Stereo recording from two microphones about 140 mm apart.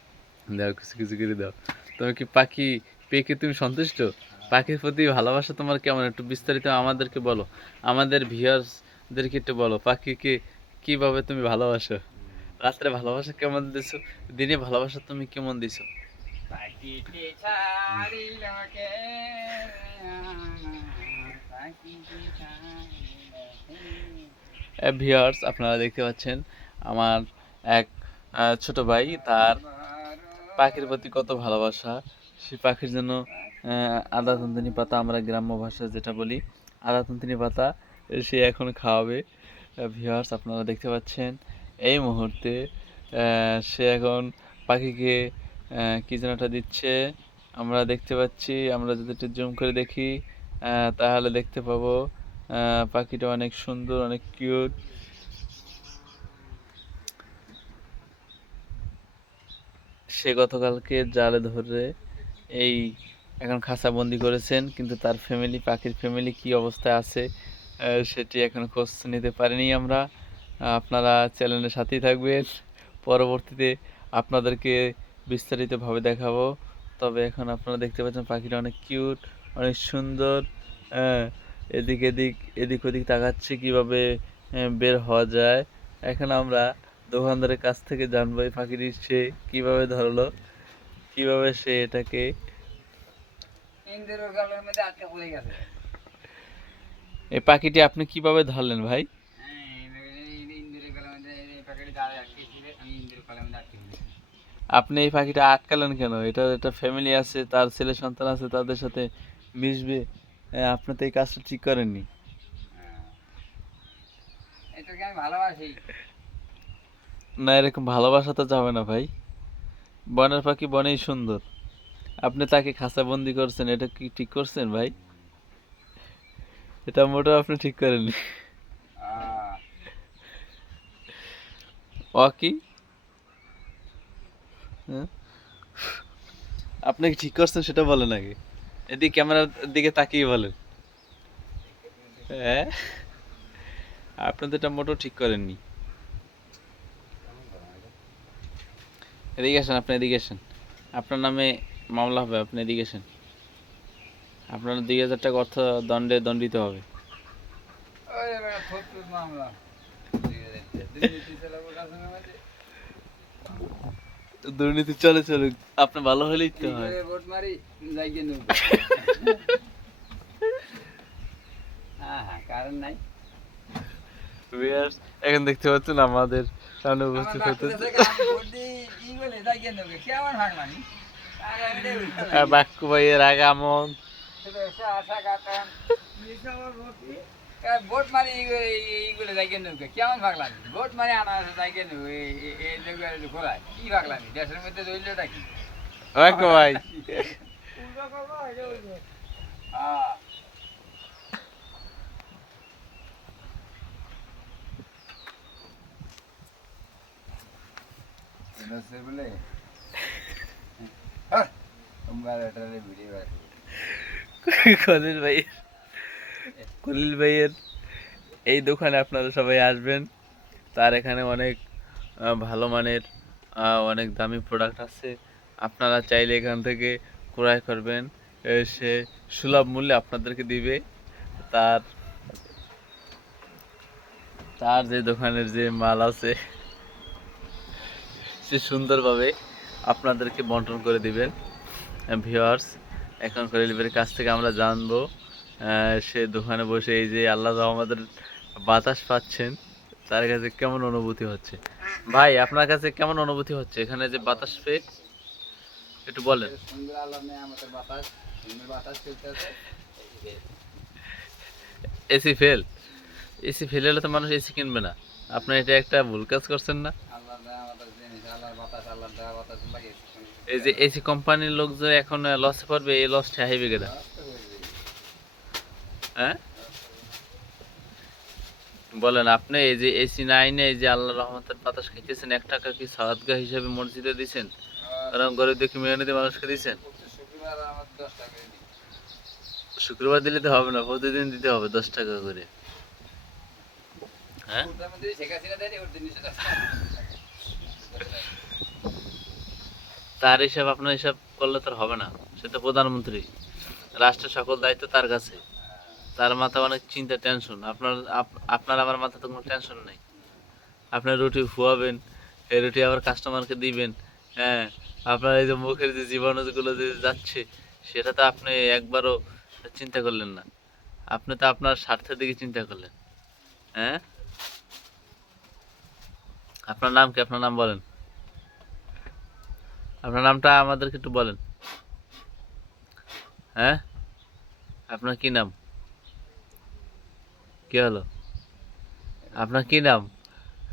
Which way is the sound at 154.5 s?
5° right (ahead or behind).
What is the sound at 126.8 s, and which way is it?
Speech, 15° right (ahead or behind).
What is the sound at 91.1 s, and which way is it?
Speech, 15° right (ahead or behind).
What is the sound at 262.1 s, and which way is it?
Speech, 10° right (ahead or behind).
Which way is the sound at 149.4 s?
5° right (ahead or behind).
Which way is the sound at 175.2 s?
Centre (ahead or behind).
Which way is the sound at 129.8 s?
10° right (ahead or behind).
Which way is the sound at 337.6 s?
15° right (ahead or behind).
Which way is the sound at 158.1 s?
10° right (ahead or behind).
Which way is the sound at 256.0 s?
5° right (ahead or behind).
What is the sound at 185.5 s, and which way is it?
Speech, 10° left (ahead or behind).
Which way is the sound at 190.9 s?
10° right (ahead or behind).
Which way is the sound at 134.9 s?
10° right (ahead or behind).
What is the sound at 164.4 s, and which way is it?
Speech, 5° left (ahead or behind).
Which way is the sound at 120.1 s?
10° right (ahead or behind).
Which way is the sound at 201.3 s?
15° left (ahead or behind).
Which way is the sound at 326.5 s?
15° right (ahead or behind).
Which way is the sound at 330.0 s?
10° right (ahead or behind).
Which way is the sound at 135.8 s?
15° left (ahead or behind).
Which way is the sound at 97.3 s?
5° right (ahead or behind).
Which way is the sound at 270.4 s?
5° right (ahead or behind).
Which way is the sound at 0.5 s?
15° right (ahead or behind).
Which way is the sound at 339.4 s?
15° right (ahead or behind).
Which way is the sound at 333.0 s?
10° right (ahead or behind).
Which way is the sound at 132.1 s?
5° right (ahead or behind).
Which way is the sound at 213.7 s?
15° right (ahead or behind).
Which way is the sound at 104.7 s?
10° right (ahead or behind).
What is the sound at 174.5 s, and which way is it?
Speech, 10° right (ahead or behind).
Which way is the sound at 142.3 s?
Centre (ahead or behind).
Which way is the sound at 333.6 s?
10° right (ahead or behind).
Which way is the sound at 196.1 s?
Centre (ahead or behind).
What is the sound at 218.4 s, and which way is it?
Speech, 15° right (ahead or behind).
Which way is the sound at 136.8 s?
5° left (ahead or behind).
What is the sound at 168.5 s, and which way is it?
Speech, 5° right (ahead or behind).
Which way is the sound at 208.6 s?
25° right (ahead or behind).